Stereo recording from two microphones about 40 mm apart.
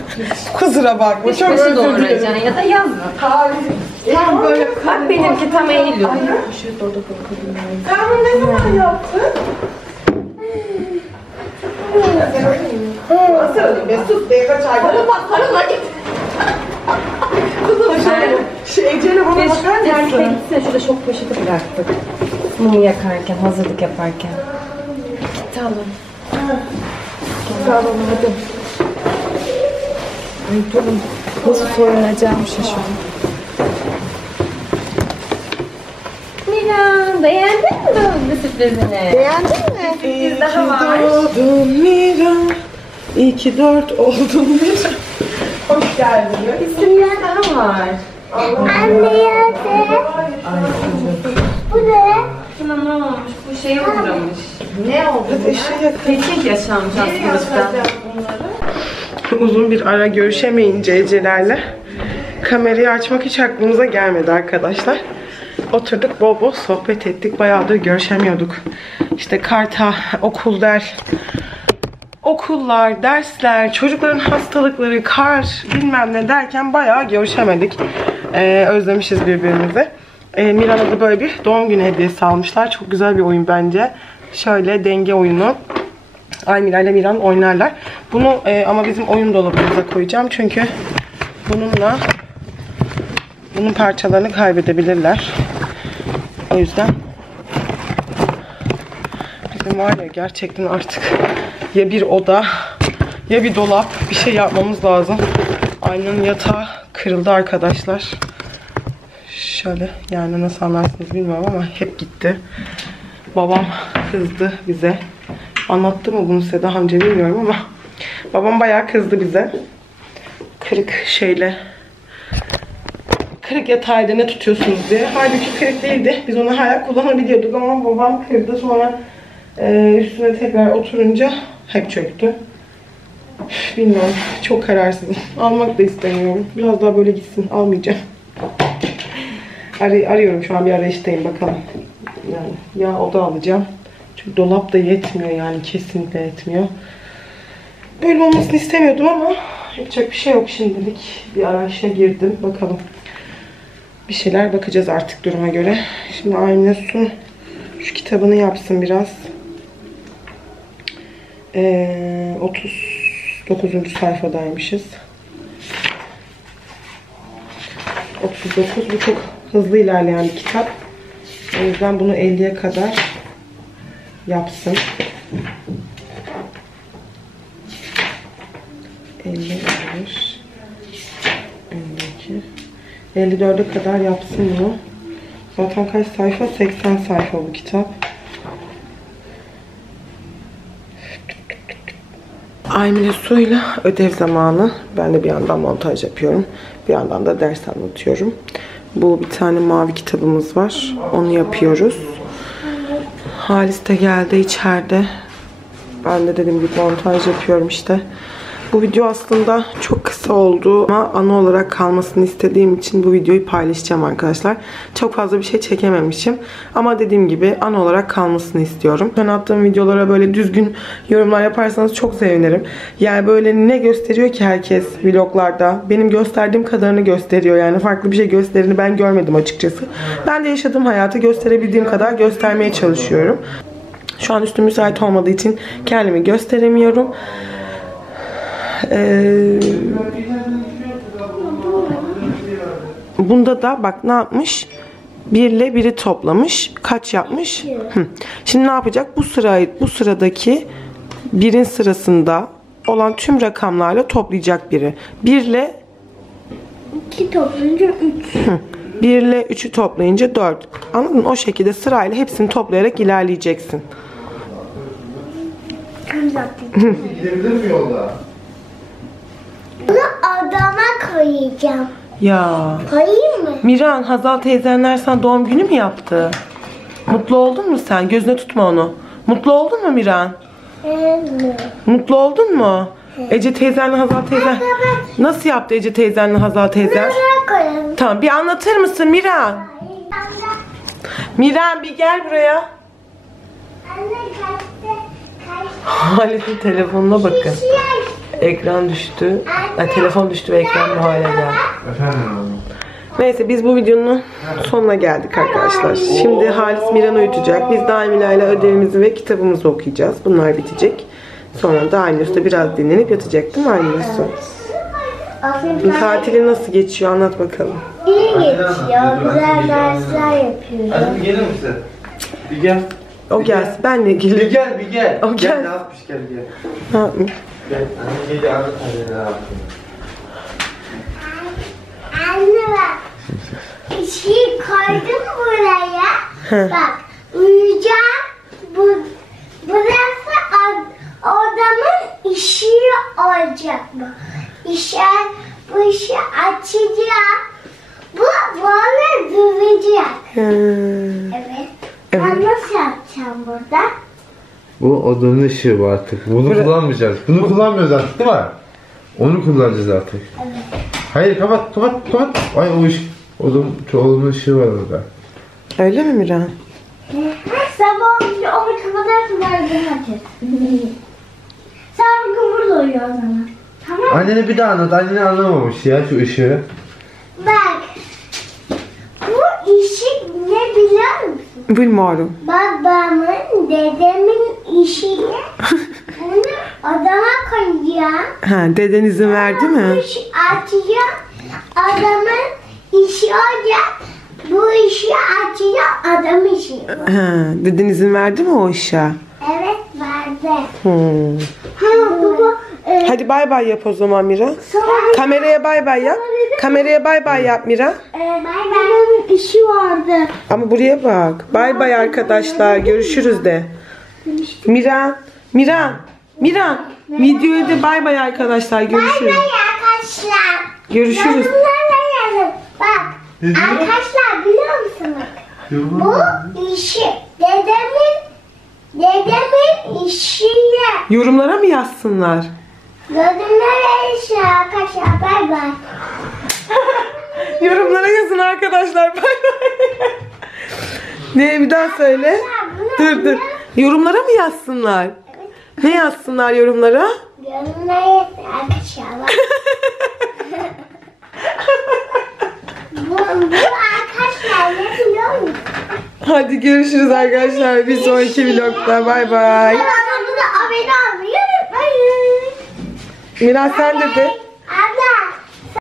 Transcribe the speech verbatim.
Kusura bakma, çok özür dilerim. Ya da yazma. Tarih. Tam böyle. Bak benimki tam Eylül. Ay, ben bunu ne zaman yaptın? Nasıl öyle? Mesut Bey'e çay. Bana bak, bana git. Kızım şöyle. Şu Ece'yle bana bakar mısın? Terlife gitsene, şurada şok poşeti bıraktık. Mumu yakarken, hazırlık yaparken. Git alın. Git alın hadi. Ay durun. Nasıl soyunacağım şaşırdım. Mira, beğendin mi doğum sürprizini? Beğendin mi? İyi ki doğdun Mira. İyi ki dört oldun Mira. Hoş geldin. Bir sürü yer daha var. Anne yerde. Bu ne? Şuna ne olmuş? Bu şeye uğramış. Ne oldu? Peçin yaşanmış aslında. Uzun bir ara görüşemeyince Ece'lerle kamerayı açmak hiç aklımıza gelmedi arkadaşlar. Oturduk, bol bol sohbet ettik. Bayağıdır görüşemiyorduk. İşte karta, okul der, okullar, dersler, çocukların hastalıkları, kar, bilmem ne derken bayağı görüşemedik. Ee, özlemişiz birbirimizi. Ee, Mira'na da böyle bir doğum günü hediyesi almışlar. Çok güzel bir oyun bence. Şöyle denge oyunu. Aymira ile Miran oynarlar. Bunu e, ama bizim oyun dolabımıza koyacağım. Çünkü bununla bunun parçalarını kaybedebilirler. O yüzden bizim var ya gerçekten artık ya bir oda ya bir dolap bir şey yapmamız lazım. Aynanın yatağı kırıldı arkadaşlar. Şöyle yani nasıl anlarsınız bilmiyorum ama hep gitti. Babam kızdı bize. Anlattı mı bunu size daha önce bilmiyorum ama babam bayağı kızdı bize. Kırık şeyle kırık yatağıyla ne tutuyorsunuz diye. Halbuki kırık değildi. Biz onu hala kullanabiliyorduk ama babam kırdı. Sonra e, üstüne tekrar oturunca hep çöktü. Bilmiyorum. Çok kararsızım. Almak da istemiyorum. Biraz daha böyle gitsin. Almayacağım. Ar arıyorum şu an, bir arayıştayım bakalım. Yani ya oda alacağım. Çünkü dolap da yetmiyor yani, kesinlikle yetmiyor. Böyle olmasını istemiyordum ama yapacak bir şey yok şimdilik. Bir arayışa girdim. Bakalım. Bir şeyler bakacağız artık duruma göre. Şimdi Ayna Su şu kitabını yapsın biraz. Ee, otuz dokuzuncu sayfadaymışız. otuz dokuz. Bu çok hızlı ilerleyen bir kitap. O yüzden bunu elliye kadar yapsın. elli, elli bir, elli iki, elli dörde kadar yapsın bunu. Zaten kaç sayfa? seksen sayfa bu kitap. Aymile Su'yla ödev zamanı. Ben de bir yandan montaj yapıyorum. Bir yandan da ders anlatıyorum. Bu bir tane mavi kitabımız var. Onu yapıyoruz. Halis de geldi içeride. Ben de dediğim gibi montaj yapıyorum işte. Bu video aslında çok kısa oldu ama ana olarak kalmasını istediğim için bu videoyu paylaşacağım arkadaşlar. Çok fazla bir şey çekememişim. Ama dediğim gibi ana olarak kalmasını istiyorum. Ben attığım videolara böyle düzgün yorumlar yaparsanız çok sevinirim. Yani böyle ne gösteriyor ki herkes vloglarda? Benim gösterdiğim kadarını gösteriyor. Yani farklı bir şey gösterini ben görmedim açıkçası. Ben de yaşadığım hayatı gösterebildiğim kadar göstermeye çalışıyorum. Şu an üstüm müsait olmadığı için kendimi gösteremiyorum. Ee, bunda da bak ne yapmış? bir ile biri toplamış. Kaç yapmış? Hı. Şimdi ne yapacak? Bu sırayı, bu sıradaki birin sırasında olan tüm rakamlarla toplayacak biri. bir ile iki toplayınca üç. Hı. bir ile üçü toplayınca dört. Anladın mı? O şekilde sırayla hepsini toplayarak ilerleyeceksin. Gidebilir mi yolda? Bunu adama koyacağım. Ya. Koyayım mı? Miran, Hazal teyzenler sana doğum günü mü yaptı? Mutlu oldun mu sen? Gözüne tutma onu. Mutlu oldun mu Miran? Evet. Mutlu oldun mu? Evet. Ece teyzenle Hazal teyzen. Evet. Nasıl yaptı Ece teyzenle Hazal teyzen? Tamam, bir anlatır mısın Miran? Miran bir gel buraya. Halit'in telefonuna bakın. Ekran düştü. Ay, telefon düştü ve ekran bu hale geldi. Efendim. Neyse biz bu videonun sonuna geldik arkadaşlar. Şimdi Halis Miran'ı uyutacak. Biz da Emila ile ödevimizi ve kitabımızı okuyacağız. Bunlar bitecek. Sonra da Aynus da biraz dinlenip yatacak değil mi Aynus'u? Evet. Tatili nasıl geçiyor? Anlat bakalım. İyi geçiyor. Güzel dersler yapıyoruz. Hadi bir gelir misin? Bir gel. O gelsin. Ben de geleyim. Bir gel, bir gel. O gel. Gel, ne yapmış? Gel, gel. Ne yapmış? Gel. Anne gel, anne ne yaptın? Anne bak. Şey koydum buraya. Hı. Bak. Uyuyacağım. Bu, burası odamın ışığı olacak bu. İşe, bu işi açacağım. Bu böyle duracak. Hmm. Evet. Evet. Ben nasıl yapacağım burada? Bu odanın ışığı bu artık. Bunu Bura... kullanmayacağız. Bunu kullanmıyoruz artık değil mi? Onu kullanacağız artık. Evet. Hayır kapat kapat kapat. Ay o ışık. Odanın çoğulunun ışığı var orada. Öyle mi Miran? Sabah olunca onu kapatarsın ben de açarım. Sen bugün burada uyuyor o zaman. Tamam. Annene bir daha anlat. Annene anlamamış ya şu ışığı. Bak. Bu ışık ne biliyor musun? Bilmiyorum. Babamın, dedemin ışığı. Bunu adama koyacağım. Ha, deden izin verdi mi? Bu ışığı açacağım. Adamın işi olacak. Bu işi açacağım. Adamın işi. Ha, deden izin verdi mi o işe? Evet verdi. Hmm. Ha, baba. E, Hadi bay bay yap o zaman Mira. Sonra, Kameraya bay bay yap. Kameraya bay bay yap Mira. E, bay bay. İşi vardı. Ama buraya bak. Bay bay arkadaşlar. Görüşürüz de. Mira. Mira. Mira. Videoya da bay bay arkadaşlar. Görüşürüz. Bay bay arkadaşlar. Görüşürüz. Bak. Arkadaşlar biliyor musunuz? Bu işi dedemin dedemin işiyle. Yorumlara mı yazsınlar? Yorumlara yazsın arkadaşlar. Bay bay. Yorumlara yazın arkadaşlar. Bay bay. Ne bir daha söyle. Dur dur. Yorumlara mı yazsınlar? Evet. Ne yazsınlar yorumlara? Yorumlara yazsın arkadaşlar. bu, bu arkadaşlar ne biliyor musun? Hadi görüşürüz arkadaşlar. Bir sonraki vlogda. Bay bay. Kanalımıza abone olmayı unutmayın. Mira sen de de.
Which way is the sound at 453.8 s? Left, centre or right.
Centre.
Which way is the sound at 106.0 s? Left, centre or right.
Right.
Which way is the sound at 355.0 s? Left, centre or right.
Left.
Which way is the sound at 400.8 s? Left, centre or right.
Centre.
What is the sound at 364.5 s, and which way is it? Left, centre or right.
A child's voice, centre.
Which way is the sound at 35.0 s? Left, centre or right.
Centre.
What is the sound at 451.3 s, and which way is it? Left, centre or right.
Laughter, centre.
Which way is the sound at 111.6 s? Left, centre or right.
Centre.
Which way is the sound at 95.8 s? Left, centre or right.
Centre.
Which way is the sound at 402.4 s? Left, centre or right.
Centre.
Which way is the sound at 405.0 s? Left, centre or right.
Centre.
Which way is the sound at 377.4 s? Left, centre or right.
Centre.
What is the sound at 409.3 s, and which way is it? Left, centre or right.
A woman's voice, centre.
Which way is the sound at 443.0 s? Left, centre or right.
Centre.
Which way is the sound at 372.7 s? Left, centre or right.
Centre.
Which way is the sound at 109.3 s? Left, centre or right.
Right.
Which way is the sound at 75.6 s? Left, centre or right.
Centre.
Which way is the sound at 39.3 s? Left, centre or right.
Centre.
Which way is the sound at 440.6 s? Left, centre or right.
Centre.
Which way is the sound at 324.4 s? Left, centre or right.
Centre.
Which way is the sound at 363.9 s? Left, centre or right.
Left.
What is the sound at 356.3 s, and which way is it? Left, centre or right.
A man's voice, centre.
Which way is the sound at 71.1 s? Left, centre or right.
Centre.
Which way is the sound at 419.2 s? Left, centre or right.
Centre.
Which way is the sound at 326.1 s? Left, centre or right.
Centre.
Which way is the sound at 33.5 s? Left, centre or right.
Centre.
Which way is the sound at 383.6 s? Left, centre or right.
Centre.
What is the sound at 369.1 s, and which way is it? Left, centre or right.
A child's voice, centre.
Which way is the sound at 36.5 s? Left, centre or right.
Centre.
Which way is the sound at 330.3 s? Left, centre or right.
Centre.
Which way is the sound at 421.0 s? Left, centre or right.
Centre.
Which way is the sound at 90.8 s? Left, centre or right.
Right.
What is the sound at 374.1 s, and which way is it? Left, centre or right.
A man's voice, left.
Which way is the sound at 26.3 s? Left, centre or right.
Centre.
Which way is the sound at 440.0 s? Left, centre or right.
Left.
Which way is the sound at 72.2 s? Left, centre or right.
Centre.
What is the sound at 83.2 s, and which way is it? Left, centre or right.
Speech, centre.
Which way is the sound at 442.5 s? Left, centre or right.
Centre.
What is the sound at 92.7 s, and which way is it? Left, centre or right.
Vehicle, right.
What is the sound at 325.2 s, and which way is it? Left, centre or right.
Speech, centre.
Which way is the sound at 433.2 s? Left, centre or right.
Centre.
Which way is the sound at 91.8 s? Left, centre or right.
Centre.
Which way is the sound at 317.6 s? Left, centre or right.
Centre.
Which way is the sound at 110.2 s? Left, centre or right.
Right.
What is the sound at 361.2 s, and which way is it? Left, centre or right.
A man's voice, left.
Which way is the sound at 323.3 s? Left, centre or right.
Centre.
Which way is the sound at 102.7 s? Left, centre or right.
Right.